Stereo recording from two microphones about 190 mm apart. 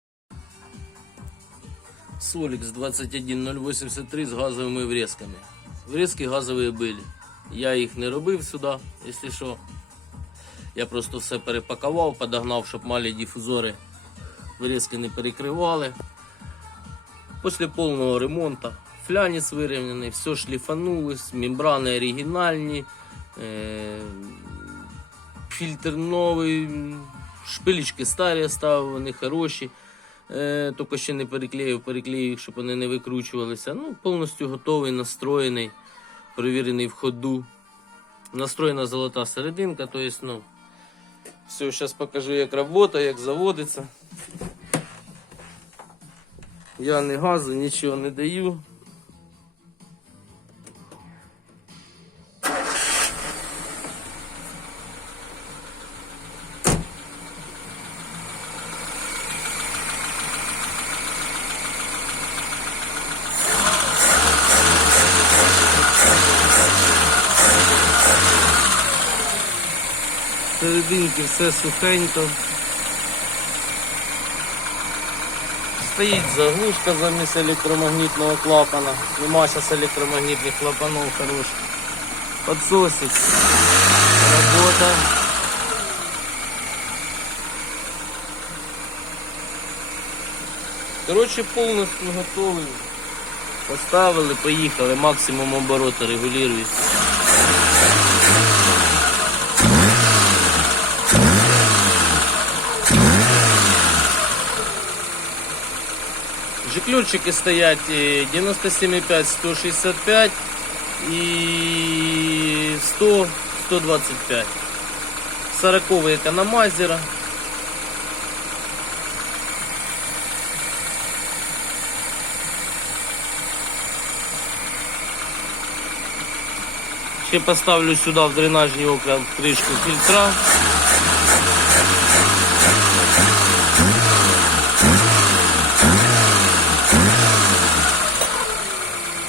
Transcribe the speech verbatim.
Solix двадцать один ноль восемьдесят три з газовими врізками. Врізки газові були. Я їх не робив сюди, якщо що. Я просто все перепакував, подогнав, щоб малі дифузори врізки не перекривали. Після повного ремонту флянець вирівняний, все шліфанулось, мембрани оригінальні, фільтр новий, шпилечки старі ставив, вони хороші. Тільки ще не переклеїв, переклеїв їх, щоб вони не викручувалися. Ну, повністю готовий, настроєний, перевірений в ходу. Настроєна золота серединка, то есть, ну, все, зараз покажу, як працює, як заводиться. Я не газу, нічого не даю. Серединки все сухенько. Стоїть заглушка замість електромагнітного клапана. Нема зараз електромагнітних клапанів хороших. Подсосик. Робота. Коротше, повністю готовий. Поставили, поїхали. Максимум обороти регулюють. Жиклерчики стоять девяносто семь пять сто шестьдесят пять и сто сто двадцать пять. сороковые экономайзера. Ще поставлю сюда в дренажні окна крышку фильтра.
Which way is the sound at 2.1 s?
5° right (ahead or behind).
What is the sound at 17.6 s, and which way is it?
Speech, 5° left (ahead or behind).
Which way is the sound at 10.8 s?
Centre (ahead or behind).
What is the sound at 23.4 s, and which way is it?
Mantra, centre (ahead or behind).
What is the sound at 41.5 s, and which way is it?
Speech, centre (ahead or behind).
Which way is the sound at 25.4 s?
Centre (ahead or behind).